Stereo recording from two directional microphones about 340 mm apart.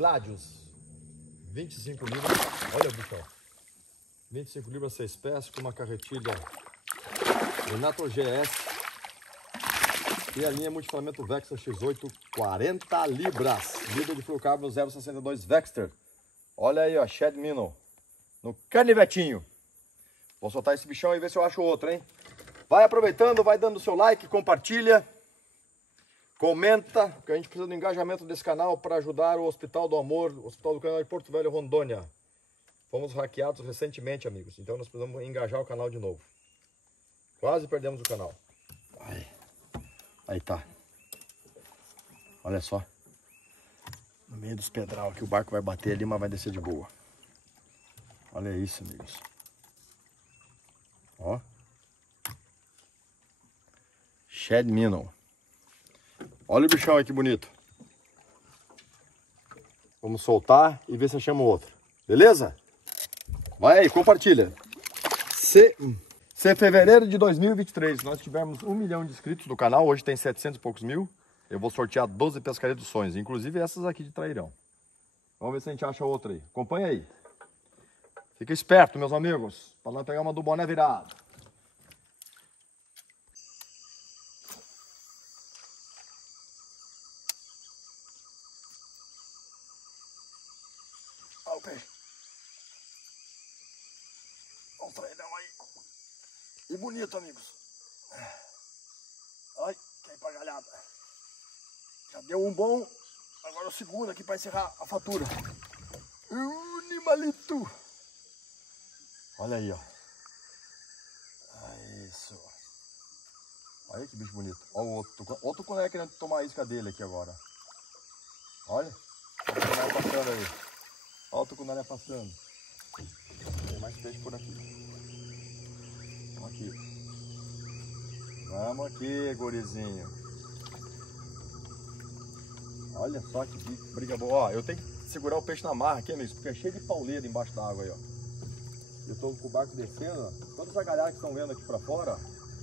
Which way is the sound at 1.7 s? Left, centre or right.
Centre.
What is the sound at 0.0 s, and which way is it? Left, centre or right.
Speech, right.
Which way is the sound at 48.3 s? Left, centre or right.
Centre.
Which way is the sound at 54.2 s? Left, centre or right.
Centre.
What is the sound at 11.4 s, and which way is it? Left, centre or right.
Speech, centre.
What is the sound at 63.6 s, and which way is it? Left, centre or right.
Speech, centre.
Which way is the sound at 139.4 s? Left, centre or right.
Right.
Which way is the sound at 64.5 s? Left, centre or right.
Centre.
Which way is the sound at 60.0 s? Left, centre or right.
Centre.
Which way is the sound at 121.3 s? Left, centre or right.
Centre.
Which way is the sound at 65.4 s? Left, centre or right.
Centre.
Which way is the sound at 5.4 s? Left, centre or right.
Centre.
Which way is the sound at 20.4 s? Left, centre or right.
Centre.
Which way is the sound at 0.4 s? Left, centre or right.
Centre.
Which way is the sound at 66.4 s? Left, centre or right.
Centre.